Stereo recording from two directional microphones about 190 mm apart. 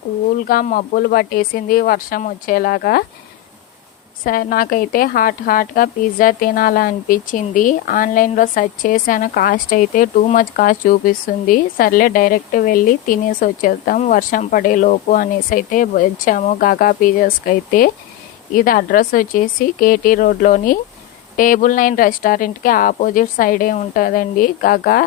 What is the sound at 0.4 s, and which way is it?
A woman's voice, 45° left (ahead or behind).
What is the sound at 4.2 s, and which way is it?
A woman's voice, 50° left (ahead or behind).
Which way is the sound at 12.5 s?
45° left (ahead or behind).